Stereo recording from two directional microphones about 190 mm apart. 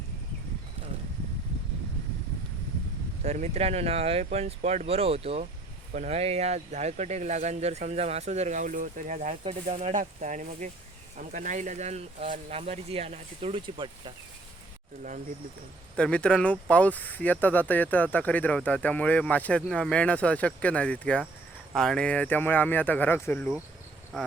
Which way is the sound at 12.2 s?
30° right (ahead or behind).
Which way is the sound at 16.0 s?
5° left (ahead or behind).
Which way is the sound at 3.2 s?
35° right (ahead or behind).